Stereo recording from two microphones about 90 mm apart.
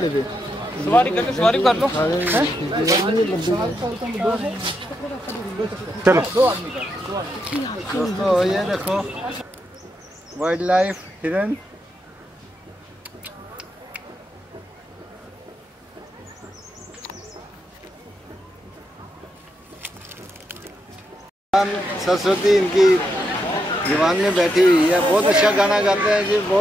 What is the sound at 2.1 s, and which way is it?
Speech, 20° right (ahead or behind).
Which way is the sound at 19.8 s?
25° right (ahead or behind).